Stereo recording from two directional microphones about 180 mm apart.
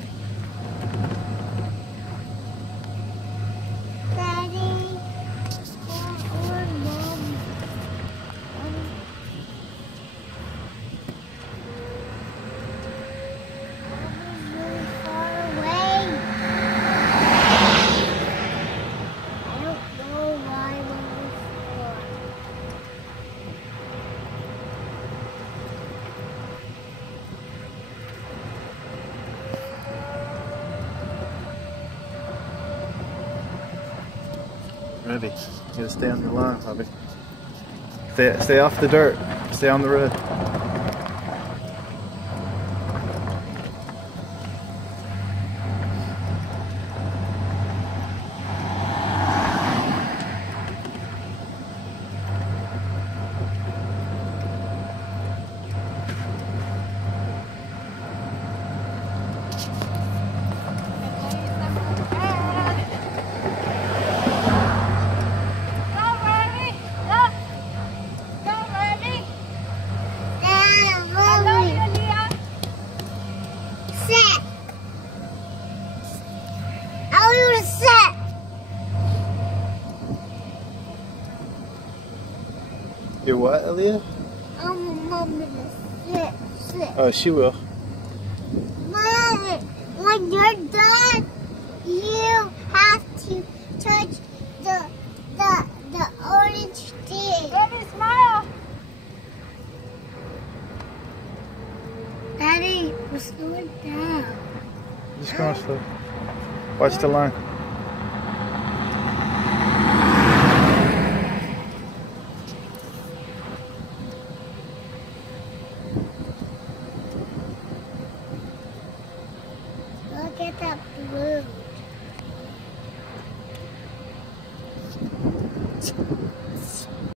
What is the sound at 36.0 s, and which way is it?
Speech, 20° right (ahead or behind).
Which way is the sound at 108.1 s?
25° left (ahead or behind).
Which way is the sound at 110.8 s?
60° right (ahead or behind).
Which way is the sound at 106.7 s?
15° left (ahead or behind).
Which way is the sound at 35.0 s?
5° right (ahead or behind).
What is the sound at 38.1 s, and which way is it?
Speech, 10° right (ahead or behind).